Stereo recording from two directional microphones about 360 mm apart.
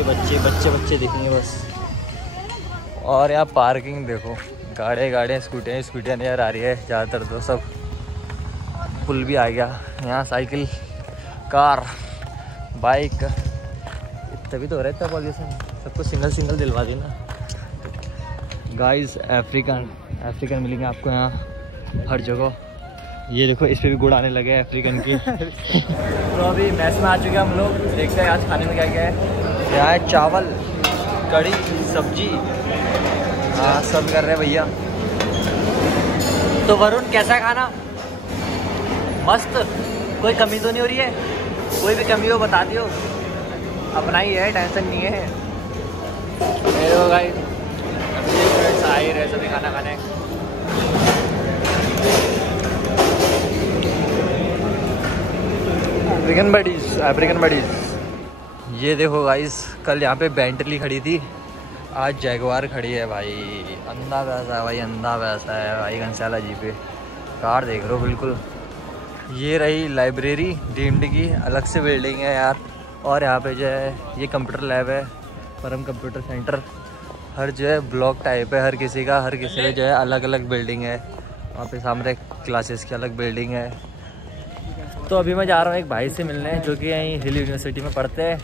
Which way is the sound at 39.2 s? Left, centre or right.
Centre.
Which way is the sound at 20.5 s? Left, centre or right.
Centre.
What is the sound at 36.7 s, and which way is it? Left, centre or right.
Speech, centre.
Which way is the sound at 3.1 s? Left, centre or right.
Centre.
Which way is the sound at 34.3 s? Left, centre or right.
Centre.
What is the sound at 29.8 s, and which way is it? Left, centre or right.
Speech, centre.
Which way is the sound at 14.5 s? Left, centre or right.
Centre.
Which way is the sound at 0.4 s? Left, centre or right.
Centre.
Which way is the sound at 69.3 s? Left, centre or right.
Centre.